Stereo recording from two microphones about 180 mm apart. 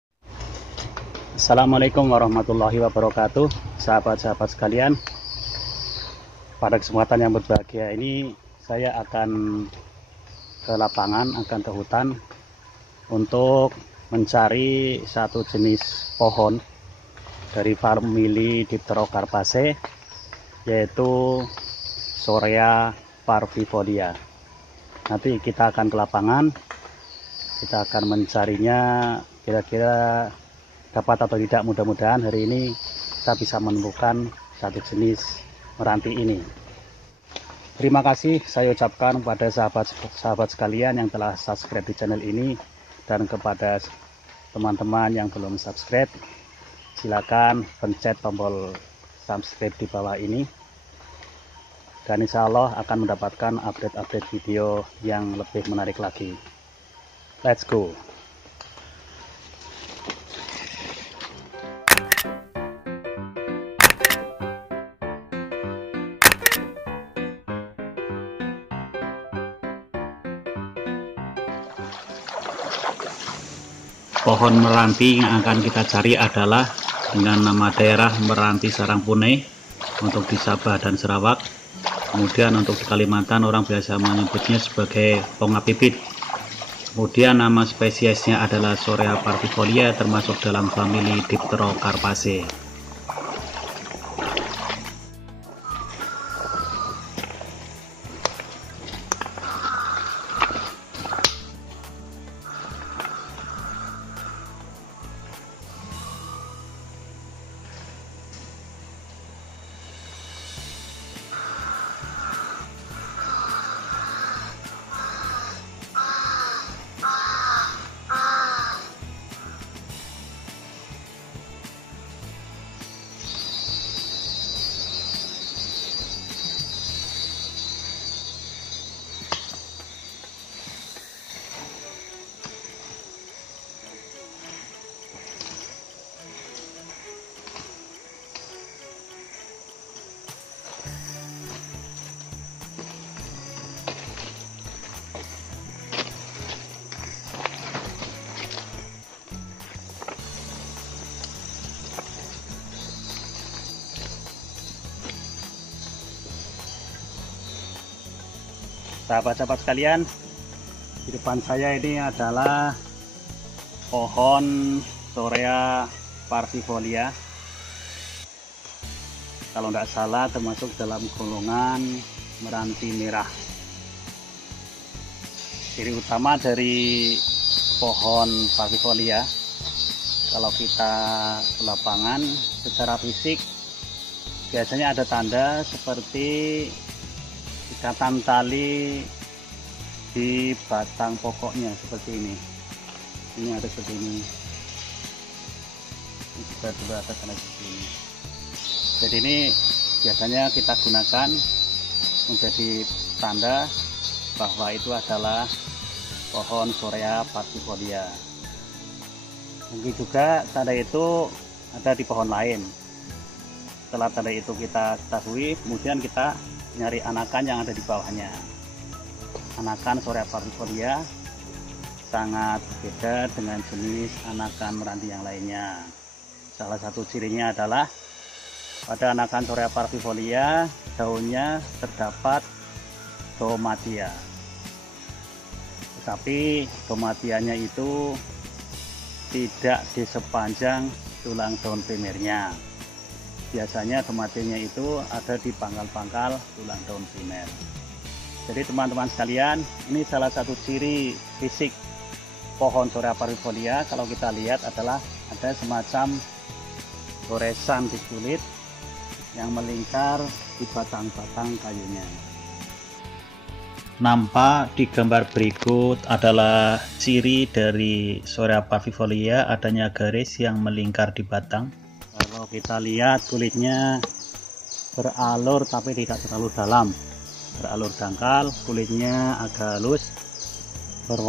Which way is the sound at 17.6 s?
20° left (ahead or behind).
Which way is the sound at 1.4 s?
20° left (ahead or behind).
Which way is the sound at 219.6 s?
5° right (ahead or behind).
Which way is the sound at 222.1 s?
5° right (ahead or behind).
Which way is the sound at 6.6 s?
20° left (ahead or behind).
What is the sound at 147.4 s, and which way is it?
Walk, 5° right (ahead or behind).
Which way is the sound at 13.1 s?
15° left (ahead or behind).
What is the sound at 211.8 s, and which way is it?
Cricket, 5° right (ahead or behind).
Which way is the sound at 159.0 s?
5° right (ahead or behind).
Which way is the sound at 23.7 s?
20° left (ahead or behind).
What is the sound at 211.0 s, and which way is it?
Speech, 5° right (ahead or behind).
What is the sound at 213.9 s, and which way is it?
Cricket, 5° right (ahead or behind).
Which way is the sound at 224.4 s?
Centre (ahead or behind).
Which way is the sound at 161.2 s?
Centre (ahead or behind).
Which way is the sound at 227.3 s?
5° right (ahead or behind).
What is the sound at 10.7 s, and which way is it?
Speech, 20° left (ahead or behind).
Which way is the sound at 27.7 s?
20° left (ahead or behind).